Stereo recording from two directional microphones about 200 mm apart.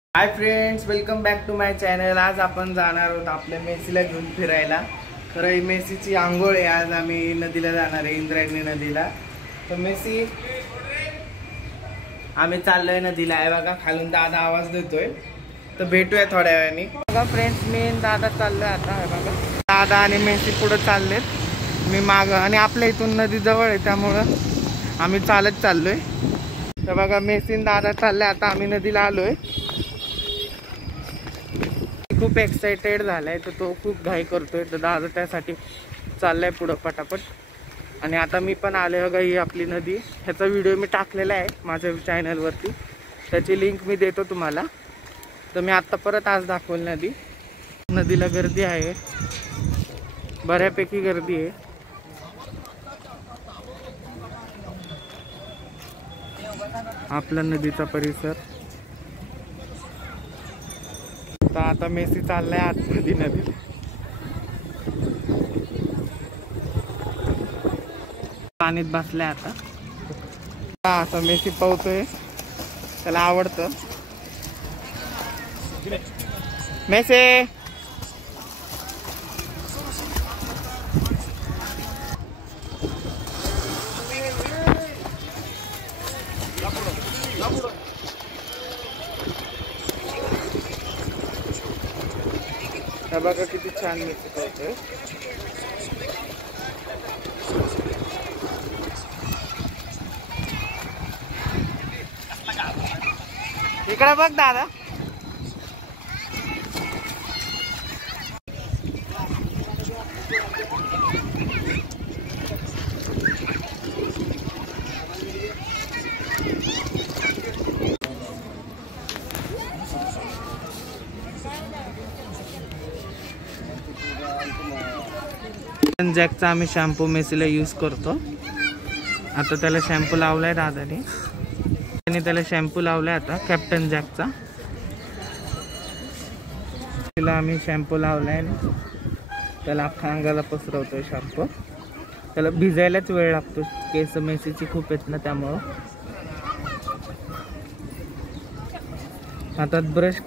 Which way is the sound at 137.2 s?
10° right (ahead or behind).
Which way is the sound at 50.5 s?
Centre (ahead or behind).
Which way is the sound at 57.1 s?
Centre (ahead or behind).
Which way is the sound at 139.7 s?
10° right (ahead or behind).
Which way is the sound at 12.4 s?
15° left (ahead or behind).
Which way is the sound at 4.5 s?
10° left (ahead or behind).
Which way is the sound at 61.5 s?
Centre (ahead or behind).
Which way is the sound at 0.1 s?
10° left (ahead or behind).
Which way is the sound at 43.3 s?
Centre (ahead or behind).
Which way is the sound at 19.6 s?
5° right (ahead or behind).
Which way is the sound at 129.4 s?
Centre (ahead or behind).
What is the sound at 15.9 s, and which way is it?
Speech, 5° left (ahead or behind).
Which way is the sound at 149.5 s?
10° right (ahead or behind).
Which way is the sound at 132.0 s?
Centre (ahead or behind).